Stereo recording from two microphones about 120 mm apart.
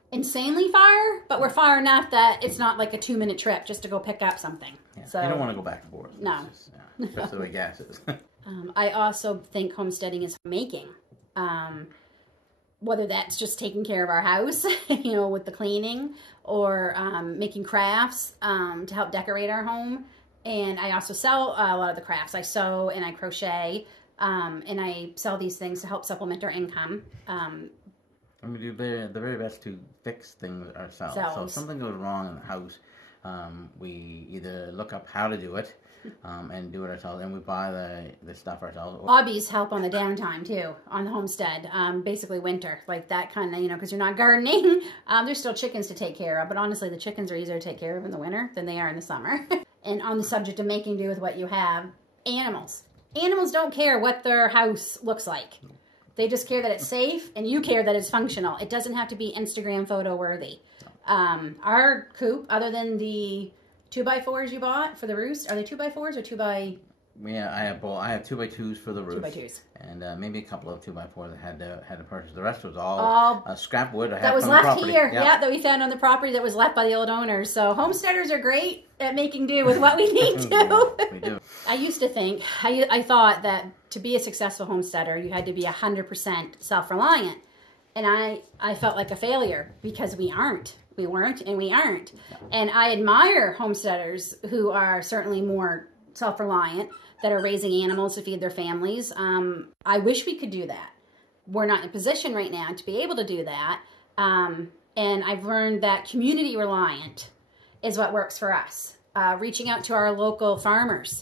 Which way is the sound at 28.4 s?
25° left (ahead or behind).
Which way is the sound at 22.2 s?
35° right (ahead or behind).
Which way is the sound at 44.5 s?
40° right (ahead or behind).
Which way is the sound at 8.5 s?
45° right (ahead or behind).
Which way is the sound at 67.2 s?
25° left (ahead or behind).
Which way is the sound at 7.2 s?
30° left (ahead or behind).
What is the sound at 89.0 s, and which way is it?
Speech, 45° right (ahead or behind).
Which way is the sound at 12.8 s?
45° right (ahead or behind).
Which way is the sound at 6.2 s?
45° right (ahead or behind).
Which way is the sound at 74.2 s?
35° right (ahead or behind).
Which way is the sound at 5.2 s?
30° left (ahead or behind).